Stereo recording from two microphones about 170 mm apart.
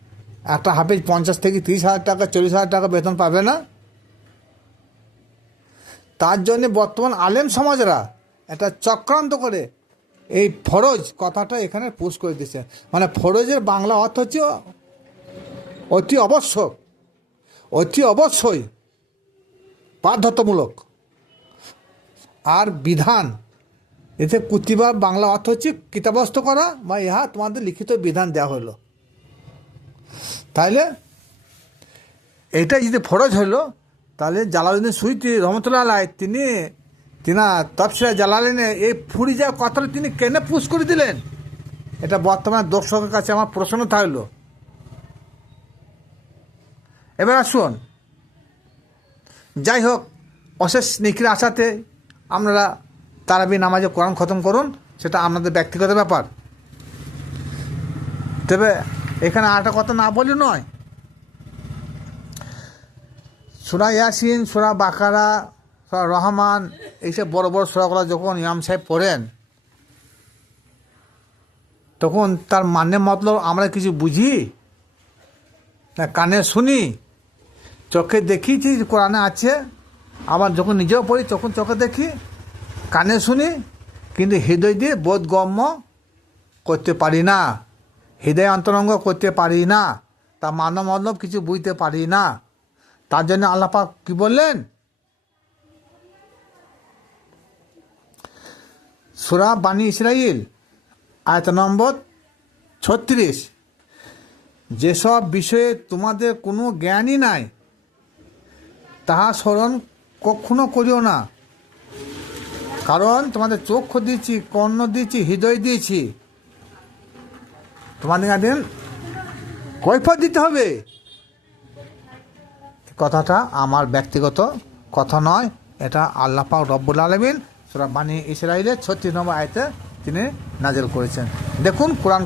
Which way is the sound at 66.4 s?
20° left (ahead or behind).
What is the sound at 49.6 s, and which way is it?
Speech, centre (ahead or behind).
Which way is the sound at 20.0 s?
30° right (ahead or behind).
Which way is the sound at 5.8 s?
25° right (ahead or behind).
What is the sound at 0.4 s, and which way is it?
Speech, 25° right (ahead or behind).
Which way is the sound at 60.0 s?
40° left (ahead or behind).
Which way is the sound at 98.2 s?
25° left (ahead or behind).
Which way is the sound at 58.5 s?
Centre (ahead or behind).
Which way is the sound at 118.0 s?
15° left (ahead or behind).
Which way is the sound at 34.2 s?
20° right (ahead or behind).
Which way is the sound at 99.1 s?
20° left (ahead or behind).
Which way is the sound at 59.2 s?
10° left (ahead or behind).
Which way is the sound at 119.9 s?
15° left (ahead or behind).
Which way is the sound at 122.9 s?
15° left (ahead or behind).